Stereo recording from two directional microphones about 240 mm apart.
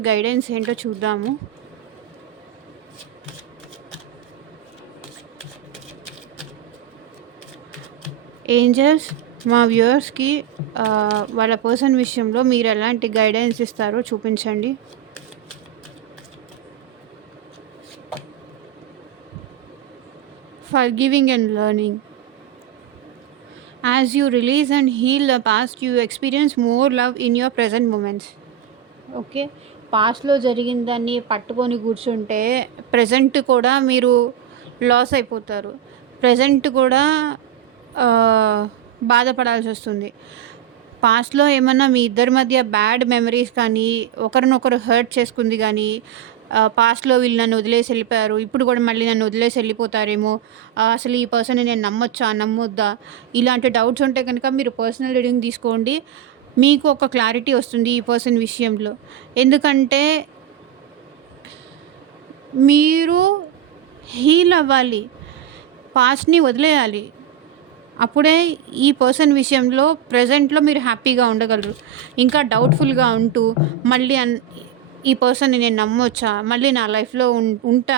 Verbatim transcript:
Guidance ఏంటో చూద్దాము. Angels, మా వ్యూవర్స్కి వాళ్ళ పర్సన్ విషయంలో మీరు ఎలాంటి గైడెన్స్ ఇస్తారో చూపించండి. Forgiving and learning. As you release and heal the past, you experience more love in your present moments. Okay, పాస్ట్లో జరిగిన దాన్ని పట్టుకొని కూర్చుంటే ప్రజెంట్ కూడా మీరు లాస్ అయిపోతారు. ప్రజెంట్ కూడా బాధపడాల్సి వస్తుంది. పాస్ట్లో ఏమన్నా మీ ఇద్దరి మధ్య బ్యాడ్ మెమరీస్ కానీ, ఒకరినొకరు హర్ట్ చేసుకుంది కానీ, పాస్ట్లో వీళ్ళు నన్ను వదిలేసి వెళ్ళిపోయారు, ఇప్పుడు కూడా మళ్ళీ నన్ను వదిలేసి వెళ్ళిపోతారేమో, అసలు ఈ పర్సన్ని నేను నమ్మొచ్చా నమ్మొద్దా, ఇలాంటి డౌట్స్ ఉంటే కనుక మీరు పర్సనల్ రీడింగ్ తీసుకోండి. మీకు ఒక క్లారిటీ వస్తుంది ఈ పర్సన్ విషయంలో. ఎందుకంటే మీరు హీల్ అవ్వాలి, పాస్ట్ని వదిలేయాలి. అప్పుడే ఈ పర్సన్ విషయంలో ప్రజెంట్లో మీరు హ్యాపీగా ఉండగలరు. ఇంకా డౌట్ఫుల్గా ఉంటూ మళ్ళీ అన్ ఈ పర్సన్ని నేను నమ్మొచ్చా, మళ్ళీ నా లైఫ్లో ఉంటా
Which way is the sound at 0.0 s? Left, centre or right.
Right.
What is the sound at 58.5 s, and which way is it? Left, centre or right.
A woman's voice, right.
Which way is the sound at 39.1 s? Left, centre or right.
Right.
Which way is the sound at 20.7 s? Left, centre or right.
Right.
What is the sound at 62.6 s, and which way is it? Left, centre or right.
Speech, right.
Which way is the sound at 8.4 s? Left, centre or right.
Right.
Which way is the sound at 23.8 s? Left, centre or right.
Right.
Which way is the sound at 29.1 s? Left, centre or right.
Right.